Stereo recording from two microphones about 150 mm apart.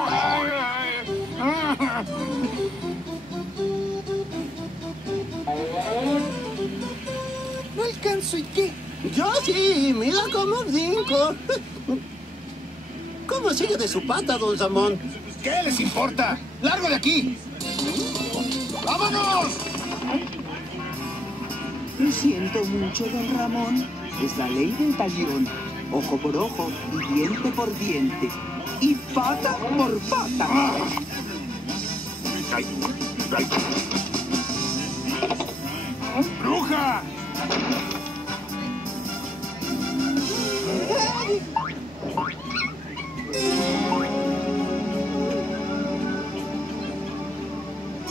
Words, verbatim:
No alcanzo, ¿y qué? Yo sí, mira cómo brinco. ¿Cómo sigue de su pata, don Ramón? ¿Qué les importa? ¡Largo de aquí! ¡Vámonos! Lo siento mucho, don Ramón. Es la ley del talión. Ojo por ojo y diente por diente. Y pata por pata. Ah. Ay, ay. ¡Bruja!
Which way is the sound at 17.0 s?
30° right (ahead or behind).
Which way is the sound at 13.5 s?
5° right (ahead or behind).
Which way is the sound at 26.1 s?
10° left (ahead or behind).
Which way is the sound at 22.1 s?
10° left (ahead or behind).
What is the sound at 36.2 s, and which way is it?
Speech, 10° left (ahead or behind).